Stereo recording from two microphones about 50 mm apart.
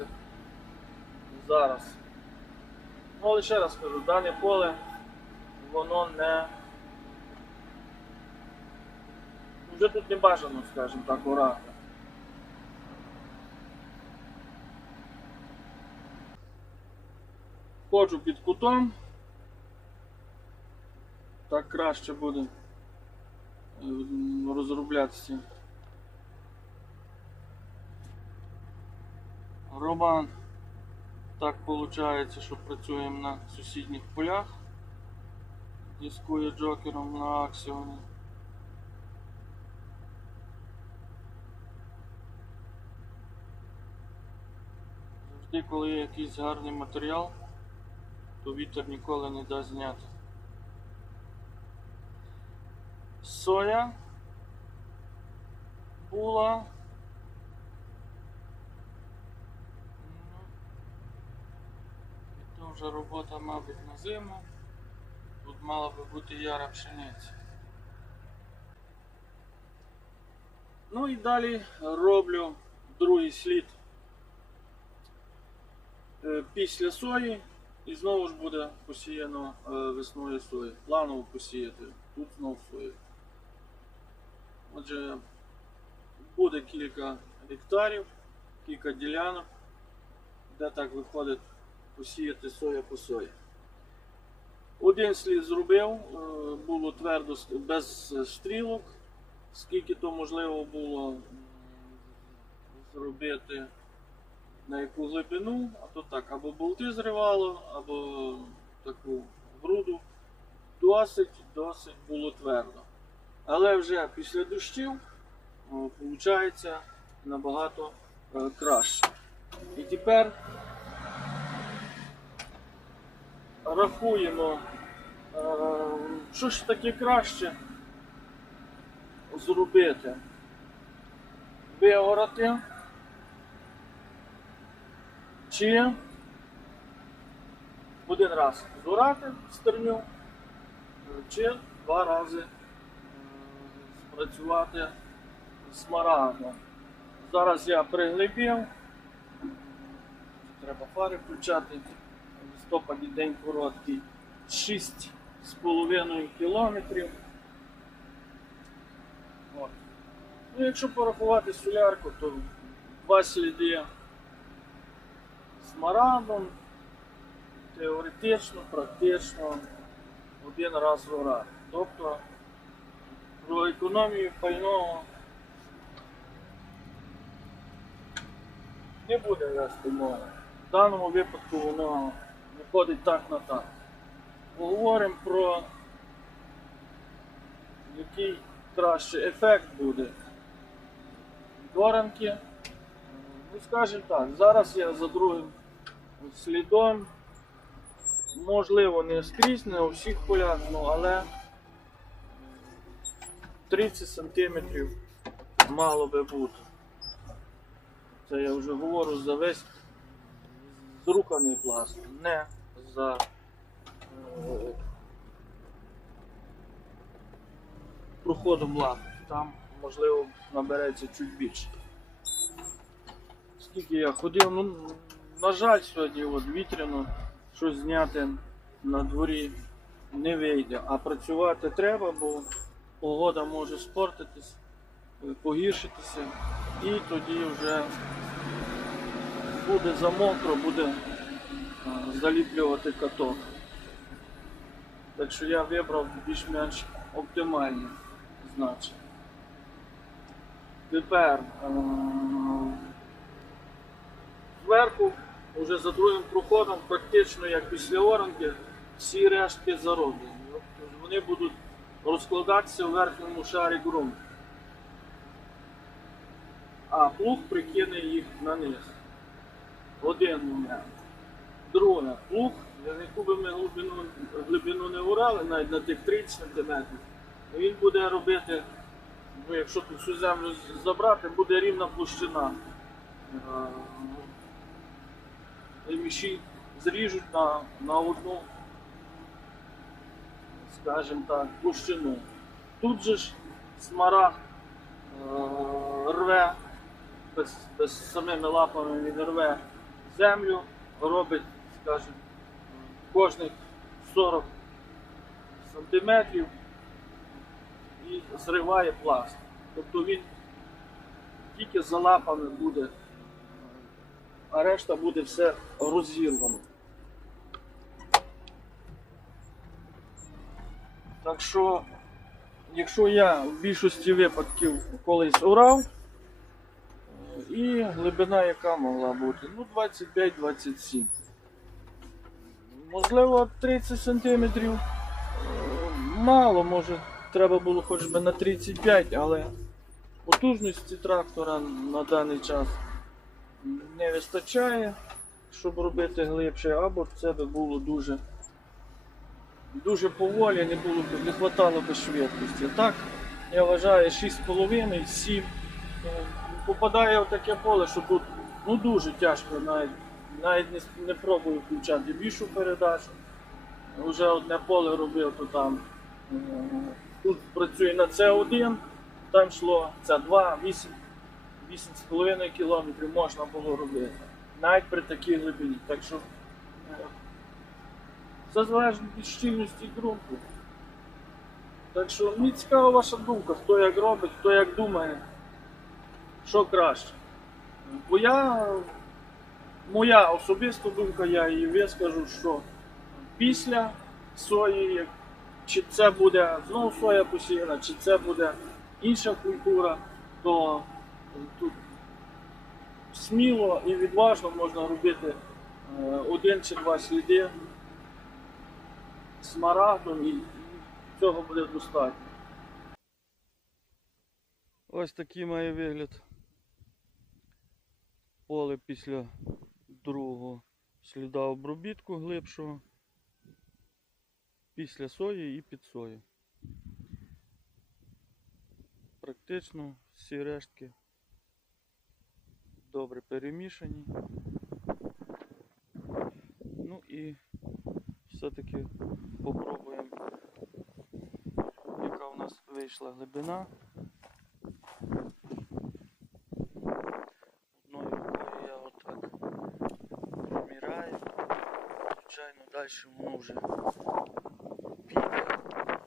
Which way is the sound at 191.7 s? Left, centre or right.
Centre.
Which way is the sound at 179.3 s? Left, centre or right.
Centre.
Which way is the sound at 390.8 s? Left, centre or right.
Centre.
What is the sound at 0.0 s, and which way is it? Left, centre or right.
Vehicle, left.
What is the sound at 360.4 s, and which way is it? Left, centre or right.
Speech, centre.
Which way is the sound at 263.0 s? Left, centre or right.
Centre.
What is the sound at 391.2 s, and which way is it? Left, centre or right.
Speech, centre.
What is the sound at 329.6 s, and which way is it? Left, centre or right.
Speech, centre.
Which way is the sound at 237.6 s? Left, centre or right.
Centre.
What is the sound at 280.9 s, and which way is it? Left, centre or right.
Mantra, centre.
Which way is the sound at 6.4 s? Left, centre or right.
Left.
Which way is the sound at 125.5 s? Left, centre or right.
Centre.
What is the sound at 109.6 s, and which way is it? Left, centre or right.
Speech, centre.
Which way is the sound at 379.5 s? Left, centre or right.
Centre.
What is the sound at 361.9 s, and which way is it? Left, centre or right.
A man's voice, centre.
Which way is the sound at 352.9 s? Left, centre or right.
Left.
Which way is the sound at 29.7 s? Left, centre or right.
Centre.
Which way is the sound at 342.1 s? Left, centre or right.
Centre.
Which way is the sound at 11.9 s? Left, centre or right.
Left.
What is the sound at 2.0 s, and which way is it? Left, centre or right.
Vehicle, left.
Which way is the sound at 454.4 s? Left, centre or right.
Left.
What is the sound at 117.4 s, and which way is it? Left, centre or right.
A man's voice, centre.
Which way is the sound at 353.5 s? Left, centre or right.
Centre.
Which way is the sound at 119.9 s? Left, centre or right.
Centre.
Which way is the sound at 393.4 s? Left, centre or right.
Centre.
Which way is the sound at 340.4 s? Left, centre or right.
Centre.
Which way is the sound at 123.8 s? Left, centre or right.
Centre.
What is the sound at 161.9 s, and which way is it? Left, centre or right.
Speech, centre.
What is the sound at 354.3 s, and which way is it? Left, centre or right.
Speech, centre.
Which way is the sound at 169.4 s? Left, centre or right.
Left.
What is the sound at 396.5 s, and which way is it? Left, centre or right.
Speech, centre.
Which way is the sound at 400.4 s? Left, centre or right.
Centre.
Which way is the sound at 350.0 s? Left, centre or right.
Centre.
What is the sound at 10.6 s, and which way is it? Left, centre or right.
Speech, left.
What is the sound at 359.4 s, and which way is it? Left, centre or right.
A man's voice, centre.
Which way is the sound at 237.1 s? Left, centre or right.
Centre.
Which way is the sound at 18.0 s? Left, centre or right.
Centre.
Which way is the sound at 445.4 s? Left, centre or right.
Left.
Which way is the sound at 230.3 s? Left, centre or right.
Centre.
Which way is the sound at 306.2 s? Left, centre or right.
Centre.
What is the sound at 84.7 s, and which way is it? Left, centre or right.
A man's voice, centre.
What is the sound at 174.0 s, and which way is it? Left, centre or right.
Speech, centre.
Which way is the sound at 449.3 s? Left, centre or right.
Left.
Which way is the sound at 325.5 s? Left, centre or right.
Centre.